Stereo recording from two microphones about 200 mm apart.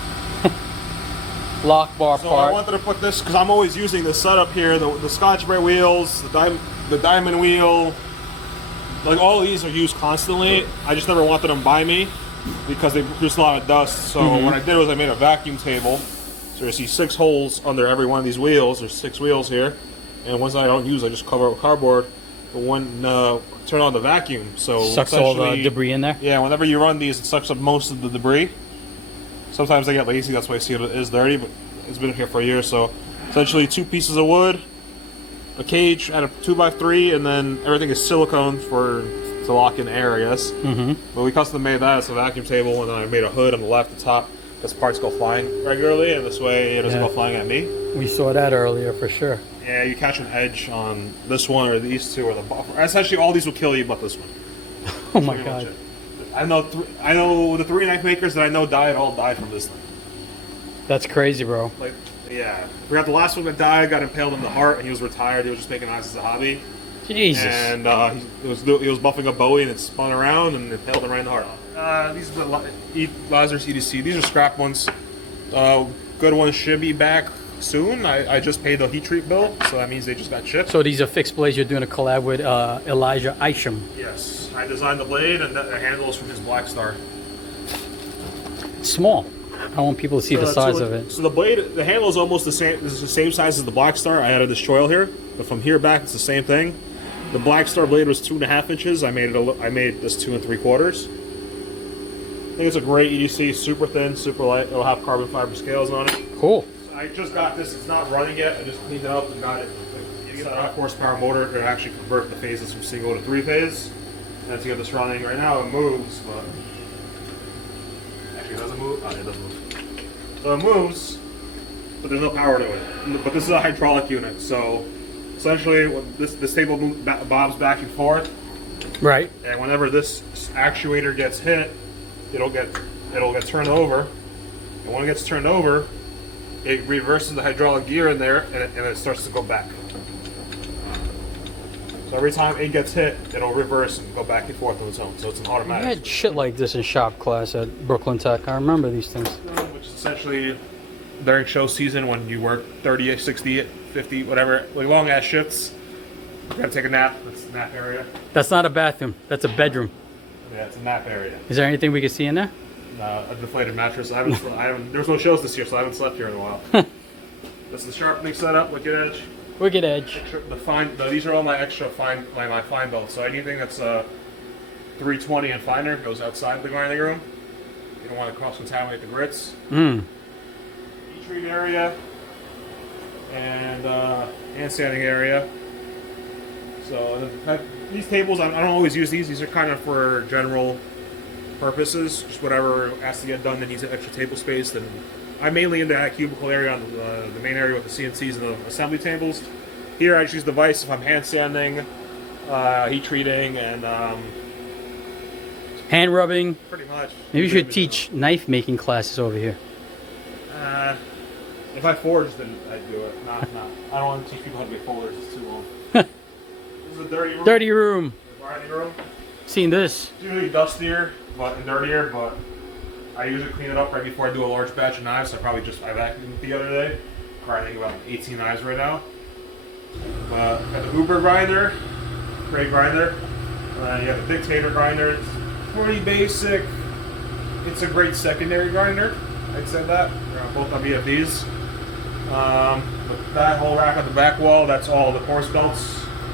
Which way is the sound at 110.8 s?
55° right (ahead or behind).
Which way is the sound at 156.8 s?
65° right (ahead or behind).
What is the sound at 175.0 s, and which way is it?
Speech, 55° right (ahead or behind).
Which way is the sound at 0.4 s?
5° right (ahead or behind).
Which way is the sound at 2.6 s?
25° left (ahead or behind).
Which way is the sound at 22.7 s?
35° left (ahead or behind).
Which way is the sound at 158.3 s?
5° left (ahead or behind).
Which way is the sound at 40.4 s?
5° right (ahead or behind).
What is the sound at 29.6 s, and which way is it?
Speech, 35° left (ahead or behind).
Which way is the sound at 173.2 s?
55° right (ahead or behind).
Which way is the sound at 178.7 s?
65° right (ahead or behind).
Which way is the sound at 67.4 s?
45° left (ahead or behind).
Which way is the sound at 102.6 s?
30° left (ahead or behind).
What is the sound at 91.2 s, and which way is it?
Speech, 35° left (ahead or behind).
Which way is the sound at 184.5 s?
55° left (ahead or behind).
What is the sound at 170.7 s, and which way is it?
Speech, 65° right (ahead or behind).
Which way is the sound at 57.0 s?
40° left (ahead or behind).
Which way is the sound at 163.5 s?
50° right (ahead or behind).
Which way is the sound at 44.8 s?
15° left (ahead or behind).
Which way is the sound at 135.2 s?
55° right (ahead or behind).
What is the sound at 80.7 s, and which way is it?
Speech, centre (ahead or behind).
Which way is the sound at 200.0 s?
55° left (ahead or behind).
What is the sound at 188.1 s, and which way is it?
A man's voice, 50° left (ahead or behind).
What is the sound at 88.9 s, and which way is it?
Speech, 5° right (ahead or behind).